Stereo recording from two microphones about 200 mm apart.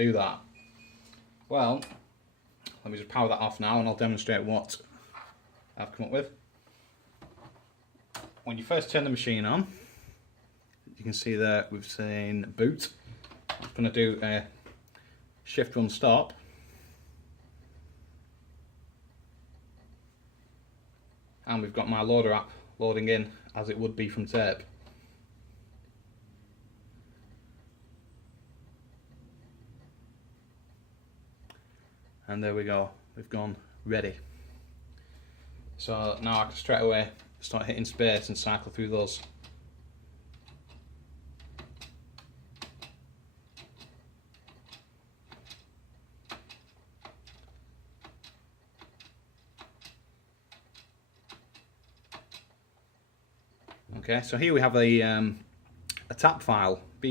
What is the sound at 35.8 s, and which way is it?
Speech, 50° left (ahead or behind).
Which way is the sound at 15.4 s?
55° left (ahead or behind).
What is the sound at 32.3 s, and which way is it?
Speech, 55° left (ahead or behind).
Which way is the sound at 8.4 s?
35° left (ahead or behind).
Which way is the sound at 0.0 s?
50° left (ahead or behind).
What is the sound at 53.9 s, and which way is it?
Speech, 55° left (ahead or behind).